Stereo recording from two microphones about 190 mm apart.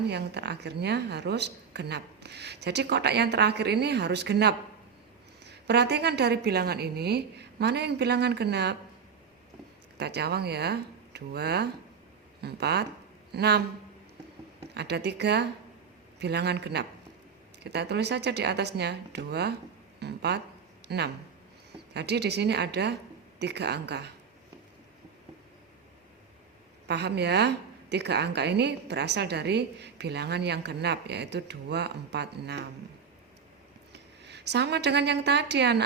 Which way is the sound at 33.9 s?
60° right (ahead or behind).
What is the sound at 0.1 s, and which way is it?
A woman's voice, 60° right (ahead or behind).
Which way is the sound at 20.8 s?
60° right (ahead or behind).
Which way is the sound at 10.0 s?
60° right (ahead or behind).